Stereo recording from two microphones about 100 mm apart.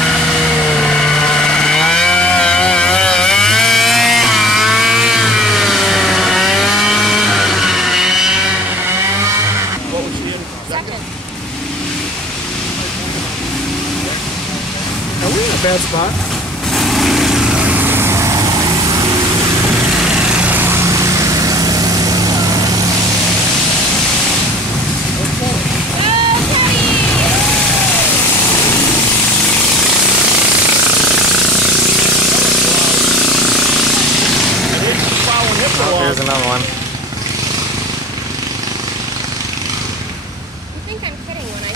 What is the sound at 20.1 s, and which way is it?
Vehicle, 10° right (ahead or behind).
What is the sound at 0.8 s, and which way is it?
Vehicle, 10° left (ahead or behind).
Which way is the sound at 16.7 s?
Centre (ahead or behind).